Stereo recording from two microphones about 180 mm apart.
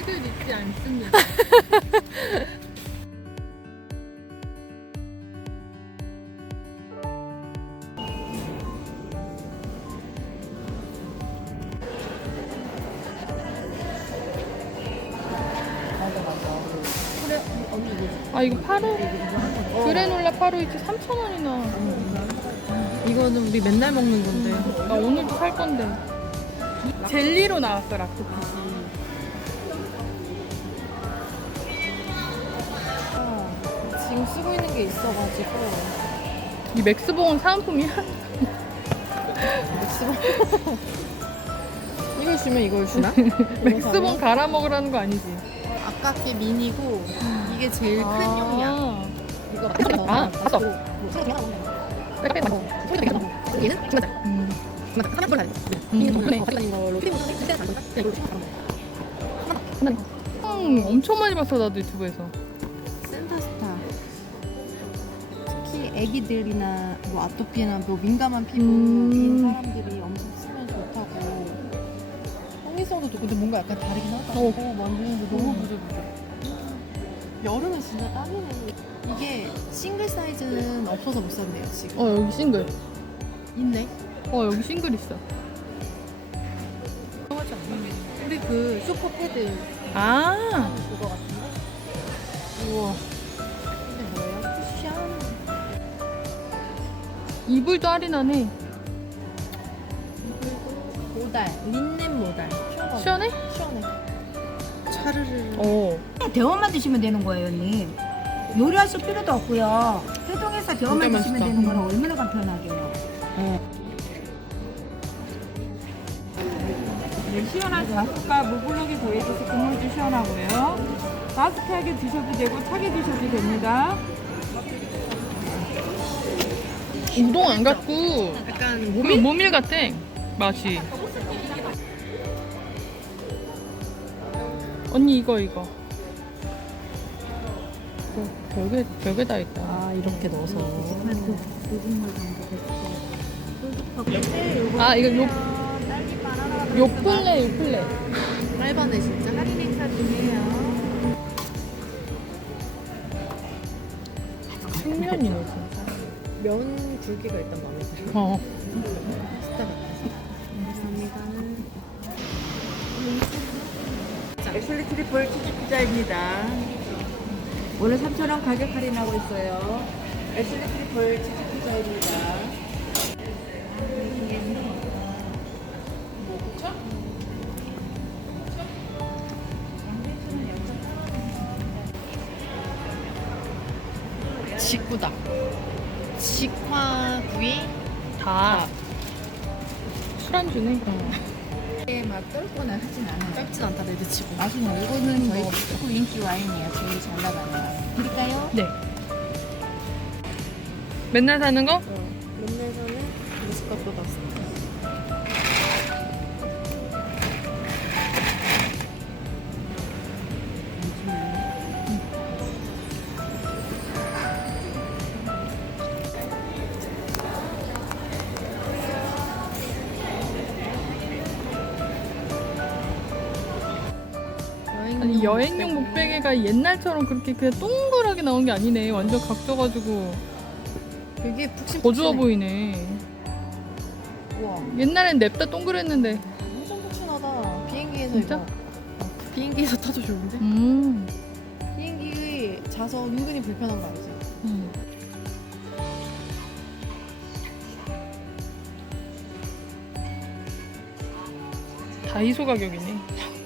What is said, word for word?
끝 잊지 않습니다. 아 이거 파로 그래놀라 파로이치 삼천 원이나. 이거는 우리 맨날 먹는 건데 나 오늘도 살 건데. 젤리로 나왔어 락토핏이. 어, 지금 쓰고 있는 게 있어가지고. 이 맥스봉은 사은품이야? 맥스봉 이걸 주면 이걸 주나? 맥스봉 갈아 먹으라는 거 아니지? 아깝게 미니고 음. 이게 제일 아~ 큰 용량. 이거 아, 봤어. 빼빼 맞어. 얘는 중간짜리. 음. 중간짜리. 하나 더 얘는 전에 같이 다닌 걸로 크림 묻혀서 쓸 때는 안 된다. 이걸로 하나 더. 음, 엄청 많이 봤어 나도 유튜브에서. 센터스타. 특히 애기들이나 뭐 아토피나 뭐 민감한 피부인 음. 사람들이 엄청 쓰면 좋다고. 통기성도 좋고 근데 뭔가 약간 다르긴 하다. 어, 만지는데 너무 부들부들. 여름에 진짜 땀이 나요. 이게 싱글 사이즈는 없어서 못 샀네요 지금. 어 여기 싱글 있네. 어 여기 싱글 있어. 우리 그 쇼퍼 패드. 아 그거 같은데. 우와. 이게 뭐예요? 쿠션. 이불도 할인하네. 이불도 모달, 린넨 모달. 시원해? 시원해. 차르르. 어. 데워만 드시면 되는 거예요, 언니. 요리하실 필요도 없고요. 해동해서 데워만 드시면 맛있다. 되는 거라 얼마나 간편하게요. 네. 네, 시원한 자스카 무블록에 더해져서 국물도 시원하고요. 따뜻하게 드셔도 되고 차게 드셔도 됩니다. 우동 안 갖고 약간 모밀? 모밀 같아 맛이. 언니 이거 이거 별게 별게 다 있다. 아 이렇게 넣어서. 아 이거 요 요플레 요플레. 짧아네 진짜. 할인 행사 중이에요. 생면이네 진짜. 면 굵기가 일단 마음에 들어. 어. 진짜 같아. 감사합니다. 애슐리 트리플 치즈 피자입니다. 오늘 삼천 원 가격 할인하고 있어요. 애슐리 트리플 치즈 피자입니다. 직구다. 직화구이 다 술안주네. 어. 막 떫거나 하진 않아요. 떫진 않다 레드치고. 맛있네요. 이거는 저희 최고 인기 와인이에요. 제일 잘 나가는 와인. 드릴까요? 네. 맨날 사는 거? 어. 맨날 사는 모스카토 바스타. 아니 여행용 목베개가 옛날처럼 그렇게 그냥 동그랗게 나온 게 아니네. 완전 각져가지고 되게 푹신푹신해. 더 좋아 보이네. 우와. 옛날엔 냅다 동그랬는데 완전 푹신하다. 비행기에서 진짜? 이거 어, 비행기에서 타도 좋은데? 음. 비행기 자서 은근히 불편한 거 알지? 음. 다이소 가격이네.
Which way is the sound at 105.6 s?
5° right (ahead or behind).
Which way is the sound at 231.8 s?
5° right (ahead or behind).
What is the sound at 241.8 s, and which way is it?
Music, 45° left (ahead or behind).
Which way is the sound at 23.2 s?
75° left (ahead or behind).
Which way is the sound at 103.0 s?
5° right (ahead or behind).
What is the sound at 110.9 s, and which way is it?
Speech, 65° left (ahead or behind).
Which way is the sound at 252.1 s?
Centre (ahead or behind).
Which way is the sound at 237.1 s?
45° left (ahead or behind).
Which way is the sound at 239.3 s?
75° left (ahead or behind).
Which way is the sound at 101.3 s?
60° left (ahead or behind).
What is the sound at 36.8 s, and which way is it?
Speech, 5° right (ahead or behind).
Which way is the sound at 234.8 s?
5° right (ahead or behind).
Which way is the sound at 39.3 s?
Centre (ahead or behind).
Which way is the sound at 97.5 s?
Centre (ahead or behind).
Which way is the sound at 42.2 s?
55° left (ahead or behind).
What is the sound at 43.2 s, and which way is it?
Speech, 5° right (ahead or behind).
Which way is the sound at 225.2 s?
10° right (ahead or behind).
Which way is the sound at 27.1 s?
10° right (ahead or behind).